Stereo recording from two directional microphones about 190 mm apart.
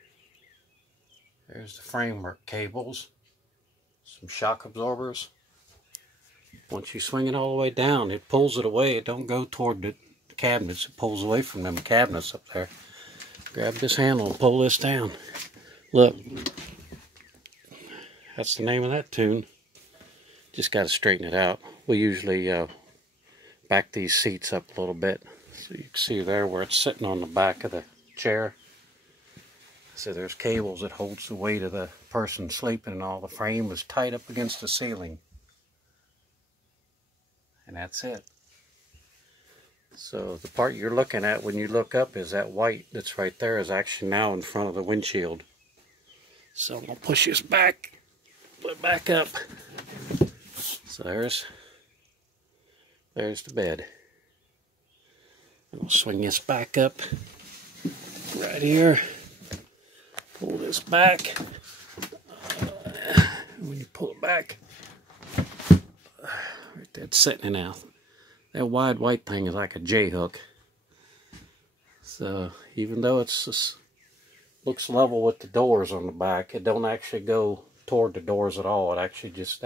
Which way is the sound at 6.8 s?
20° right (ahead or behind).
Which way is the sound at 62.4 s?
20° right (ahead or behind).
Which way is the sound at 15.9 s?
40° right (ahead or behind).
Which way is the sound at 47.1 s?
65° right (ahead or behind).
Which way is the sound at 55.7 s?
40° right (ahead or behind).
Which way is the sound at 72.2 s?
20° right (ahead or behind).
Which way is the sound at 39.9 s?
15° right (ahead or behind).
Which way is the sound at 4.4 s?
15° left (ahead or behind).